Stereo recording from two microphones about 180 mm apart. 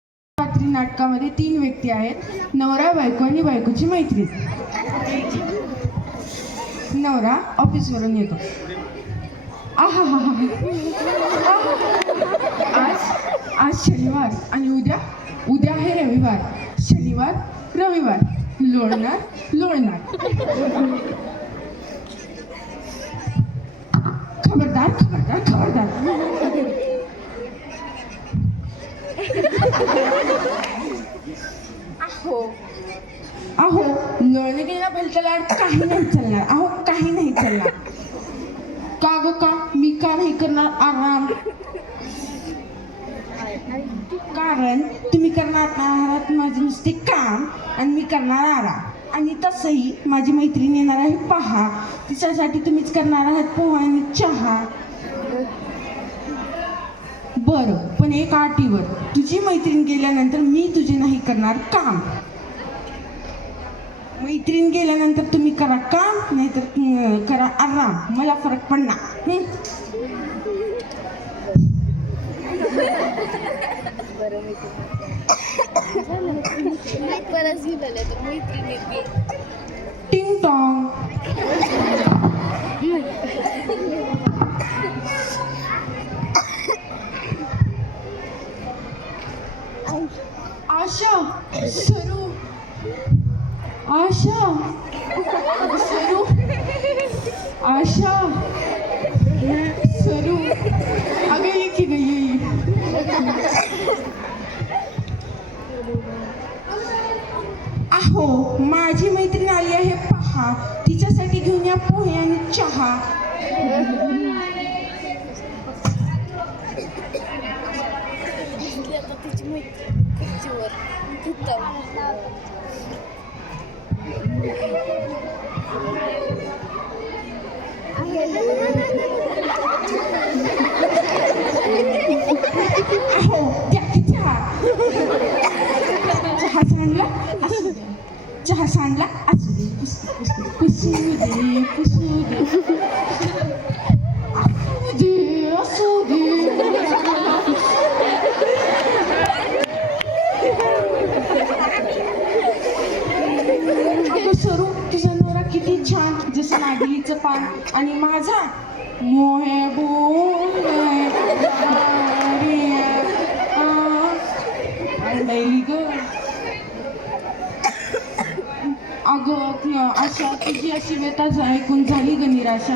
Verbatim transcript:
रात्री नाटकामध्ये तीन व्यक्ती आहेत, नवरा, बायको आणि बायकोची मैत्रीण. नवरा ऑफिसवरून येतो. आहा हा हा आज आज शनिवार आणि उद्या उद्या आहे रविवार. शनिवार रविवार लोळणार लोळणार. खबरदार खबरदार खबरदार. अहो अहो लोळणे गेला भलता लाड काही नाही चालणार. अहो काही नाही चालणार. का ग का मी का नाही करणार आराम? कारण तुम्ही करणार आहात माझे नुसते काम आणि मी करणार आराम. आणि तसंही माझी मैत्रीण येणार आहे पहा, तिच्यासाठी तुम्हीच करणार आहात पोहा आणि चहा. बरं, पण एक अटीवर, तुझी मैत्रीण गेल्यानंतर मी तुझे नाही करणार काम. मैत्रीण गेल्यानंतर तुम्ही करा काम, नाहीतर करा आराम, मला फरक पडणार. टिंग टॉंग. आशा सरू आशा सरू आशा सरू अगली की गई. अहो माझी मैत्रीण आली आहे पहा, तिच्यासाठी घेऊन या पोहे आणि चहा. अहो त्या की चहा चहा सांडला असू दे, चहा सांडला असू दे, पुसू दे पुसू दे असू दे असू दे. अगं सरू, तुझा नवरा किती छान, जसं नागिलीचं पान, आणि माझा मोहे बोल ग. अगं अशा तुझी अशी व्यथा ऐकून झाली ग निराशा.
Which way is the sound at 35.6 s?
45° right (ahead or behind).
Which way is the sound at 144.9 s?
40° right (ahead or behind).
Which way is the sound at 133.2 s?
40° right (ahead or behind).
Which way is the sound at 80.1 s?
40° right (ahead or behind).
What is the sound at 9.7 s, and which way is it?
A woman's voice, 45° right (ahead or behind).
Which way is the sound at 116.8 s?
50° left (ahead or behind).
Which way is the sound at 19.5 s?
45° right (ahead or behind).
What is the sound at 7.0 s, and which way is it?
A woman's voice, 45° right (ahead or behind).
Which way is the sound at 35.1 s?
45° right (ahead or behind).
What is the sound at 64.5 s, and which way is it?
A woman's voice, 35° right (ahead or behind).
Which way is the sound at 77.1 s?
50° left (ahead or behind).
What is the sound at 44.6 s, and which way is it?
A woman's voice, 40° right (ahead or behind).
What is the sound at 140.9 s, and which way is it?
Music, 35° left (ahead or behind).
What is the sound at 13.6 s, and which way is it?
A woman's voice, 45° right (ahead or behind).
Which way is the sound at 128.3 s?
45° left (ahead or behind).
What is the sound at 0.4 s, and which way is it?
A woman's voice, centre (ahead or behind).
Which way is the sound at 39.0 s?
45° right (ahead or behind).